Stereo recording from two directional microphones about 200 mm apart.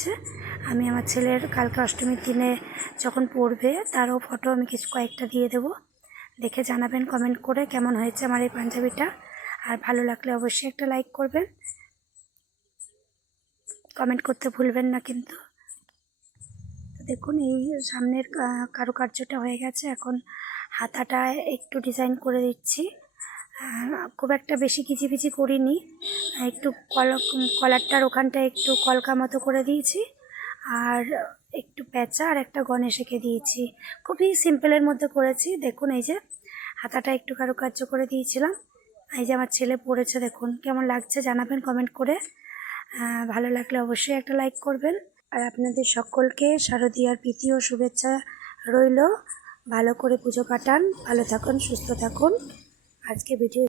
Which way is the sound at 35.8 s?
5° right (ahead or behind).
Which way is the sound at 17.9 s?
15° right (ahead or behind).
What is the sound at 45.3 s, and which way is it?
Speech, 20° right (ahead or behind).